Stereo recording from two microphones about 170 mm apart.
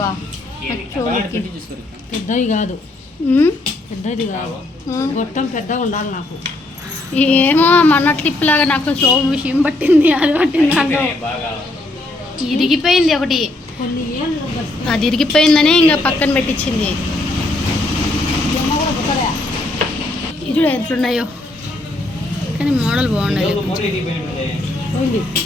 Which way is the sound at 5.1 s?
45° left (ahead or behind).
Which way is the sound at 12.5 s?
Centre (ahead or behind).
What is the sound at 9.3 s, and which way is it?
A woman's voice, 5° right (ahead or behind).